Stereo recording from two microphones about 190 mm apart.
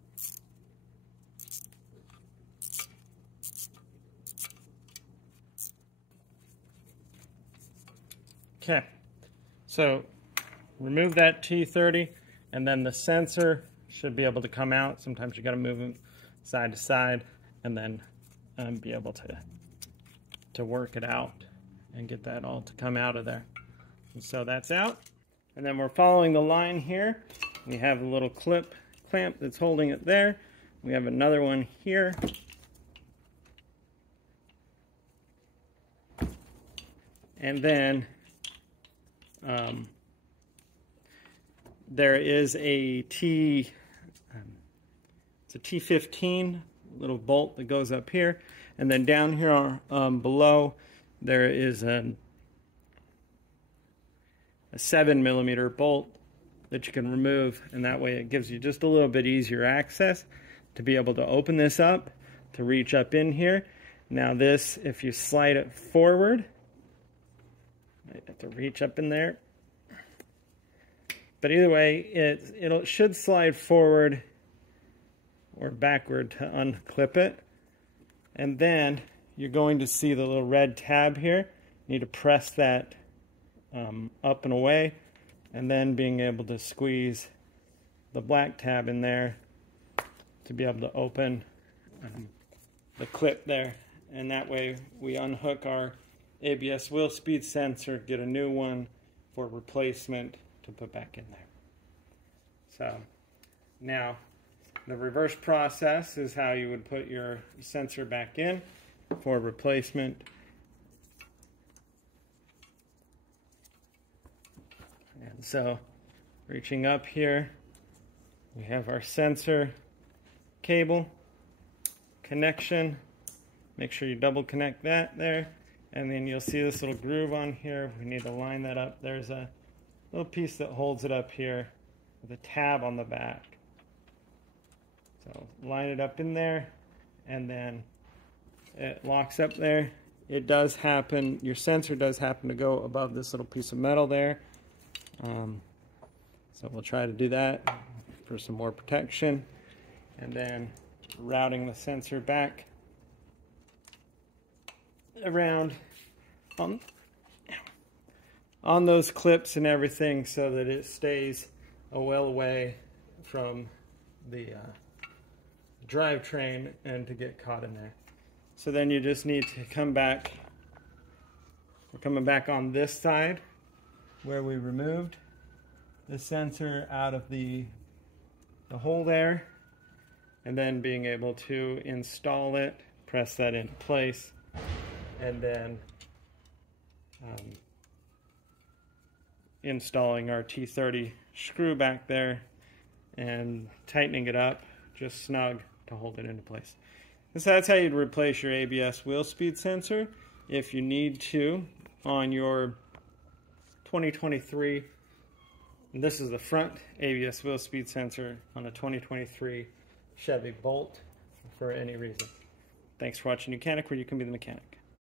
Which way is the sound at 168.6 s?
35° left (ahead or behind).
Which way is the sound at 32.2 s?
20° left (ahead or behind).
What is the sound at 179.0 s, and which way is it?
Speech, 65° left (ahead or behind).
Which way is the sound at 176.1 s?
30° left (ahead or behind).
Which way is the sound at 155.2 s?
45° left (ahead or behind).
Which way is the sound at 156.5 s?
35° left (ahead or behind).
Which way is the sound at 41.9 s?
40° left (ahead or behind).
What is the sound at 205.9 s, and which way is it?
Speech, 50° left (ahead or behind).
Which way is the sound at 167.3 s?
65° left (ahead or behind).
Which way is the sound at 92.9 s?
30° left (ahead or behind).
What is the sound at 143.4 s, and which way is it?
Speech, 20° left (ahead or behind).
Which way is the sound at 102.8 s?
55° left (ahead or behind).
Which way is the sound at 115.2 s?
55° left (ahead or behind).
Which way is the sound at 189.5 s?
50° left (ahead or behind).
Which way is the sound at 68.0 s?
45° left (ahead or behind).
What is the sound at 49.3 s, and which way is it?
Speech, 25° left (ahead or behind).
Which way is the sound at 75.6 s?
50° left (ahead or behind).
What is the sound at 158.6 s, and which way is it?
Speech, 30° left (ahead or behind).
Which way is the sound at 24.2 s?
30° right (ahead or behind).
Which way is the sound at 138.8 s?
50° left (ahead or behind).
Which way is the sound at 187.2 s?
45° left (ahead or behind).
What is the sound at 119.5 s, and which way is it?
Speech, 40° left (ahead or behind).